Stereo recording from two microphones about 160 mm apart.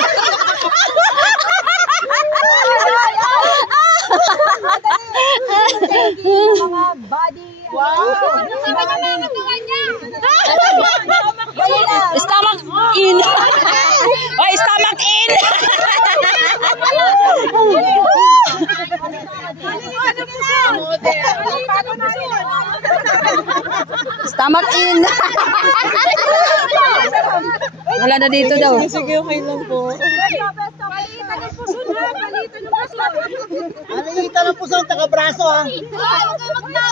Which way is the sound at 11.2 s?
35° right (ahead or behind).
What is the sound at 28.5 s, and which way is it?
A woman's voice, 35° right (ahead or behind).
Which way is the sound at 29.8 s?
15° right (ahead or behind).